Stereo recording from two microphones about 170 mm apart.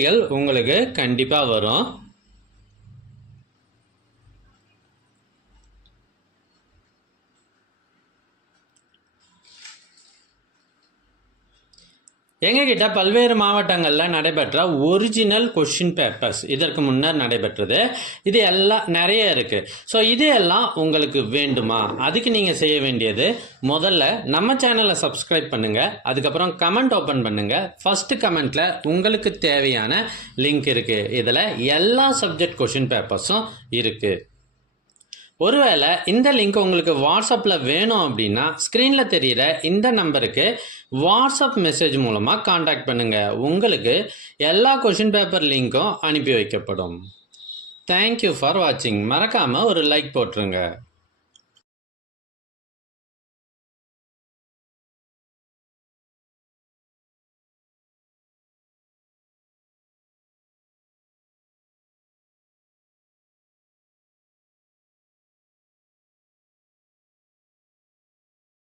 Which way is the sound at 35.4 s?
50° right (ahead or behind).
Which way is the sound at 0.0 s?
55° right (ahead or behind).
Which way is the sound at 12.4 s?
50° right (ahead or behind).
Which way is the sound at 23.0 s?
45° right (ahead or behind).